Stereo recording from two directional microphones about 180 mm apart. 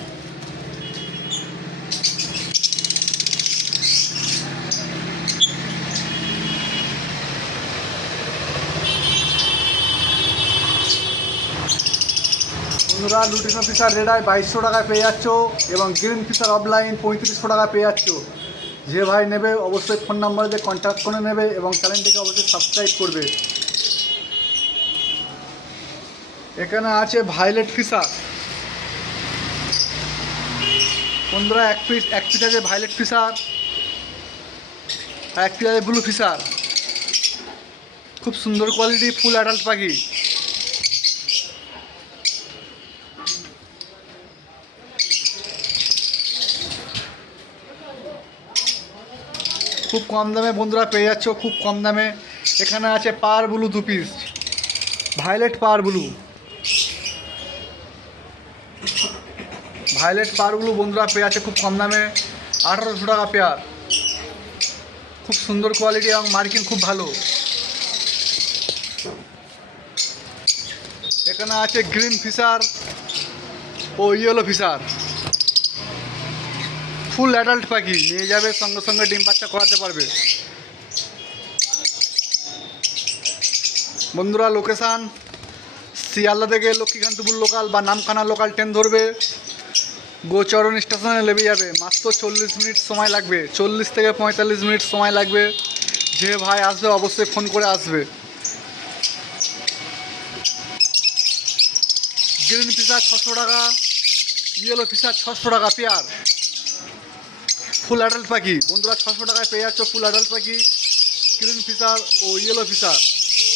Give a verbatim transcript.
বন্ধুরা lutino fisher red eye বাইশশো টাকায় পেয়ে যাচ্ছ এবং গ্রিন ফিশার অফলাইন পঁয়ত্রিশশো টাকায় পেয়ে যাচ্ছ। যে ভাই নেবে অবশ্যই ফোন নাম্বারে দিয়ে কন্ট্যাক্ট করে নেবে এবং চ্যানেলটিকে অবশ্যই সাবস্ক্রাইব করবে। এখানে আছে ভায়োলেট ফিশার। বন্ধুরা এক পিস এক পিস আছে ভায়োলেট ফিশার, এক পিস আছে ব্লু ফিশার। খুব সুন্দর কোয়ালিটি ফুল অ্যাডাল্ট পাখি। খুব কম দামে বন্ধুরা পেয়ে যাচ্ছ, খুব কম দামে। এখানে আছে পার ব্লু দু পিস, ভায়োলেট পার ব্লু, ভায়োলেট পার ব্লু বন্ধুরা পেয়ে যাচ্ছে খুব কম দামে, আঠারোশো টাকা পেয়ার। খুব সুন্দর কোয়ালিটি এবং মার্কিং খুব ভালো। এখানে আছে গ্রিন ফিশার ও ইয়েলো ফিশার, ফুল অ্যাডাল্ট পাখি, নিয়ে যাবে সঙ্গে সঙ্গে ডিম বাচ্চা করাতে পারবে। বন্ধুরা লোকেশান শিয়ালদা থেকে লক্ষ্মীকান্তপুর লোকাল বা নামখানা লোকাল ট্রেন ধরবে, গোচরণ স্টেশনে নেমে যাবে। মাত্র চল্লিশ মিনিট সময় লাগবে, চল্লিশ থেকে পঁয়তাল্লিশ মিনিট সময় লাগবে। যে ভাই আসবে অবশ্যই ফোন করে আসবে। গ্রিন ফিশার ছশো টাকা, ইয়েলো ফিশার ছশো টাকা পেয়ার, ফুল অ্যাডাল্ট পাখি। বন্ধুরা ছশো টাকায় পেয়ে যাচ্ছ ফুল অ্যাডাল্ট পাখি, গ্রিন ফিশার ও ইয়েলো ফিশার।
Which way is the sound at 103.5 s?
25° left (ahead or behind).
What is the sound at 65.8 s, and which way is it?
Speech, 10° right (ahead or behind).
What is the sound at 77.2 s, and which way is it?
Speech, 5° right (ahead or behind).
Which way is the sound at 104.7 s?
10° left (ahead or behind).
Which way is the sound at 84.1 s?
5° left (ahead or behind).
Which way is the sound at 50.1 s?
Centre (ahead or behind).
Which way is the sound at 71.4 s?
10° left (ahead or behind).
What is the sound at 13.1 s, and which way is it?
Speech, 10° left (ahead or behind).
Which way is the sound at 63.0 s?
15° right (ahead or behind).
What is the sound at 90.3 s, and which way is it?
Speech, centre (ahead or behind).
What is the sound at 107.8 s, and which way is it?
A man's voice, 5° left (ahead or behind).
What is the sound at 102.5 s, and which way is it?
Bird, 15° left (ahead or behind).